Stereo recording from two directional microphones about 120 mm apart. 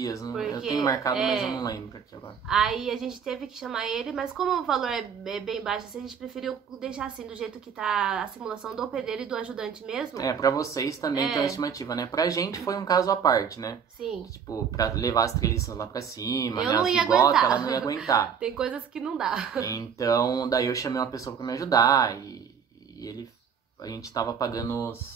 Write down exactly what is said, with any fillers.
Porque, eu tenho marcado, é, mas eu não lembro aqui agora. Aí a gente teve que chamar ele, mas como o valor é bem baixo, a gente preferiu deixar assim, do jeito que tá a simulação do pedreiro e do ajudante mesmo. É, pra vocês também é. tem uma estimativa, né? Pra gente foi um caso à parte, né? Sim. Tipo, pra levar as treliças lá pra cima, eu né? Não as ia bigotas, ela não ia aguentar. Tem coisas que não dá. Então, daí eu chamei uma pessoa pra me ajudar e, e ele, a gente tava pagando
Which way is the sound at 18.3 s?
10° right (ahead or behind).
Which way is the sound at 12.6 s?
30° left (ahead or behind).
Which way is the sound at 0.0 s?
30° left (ahead or behind).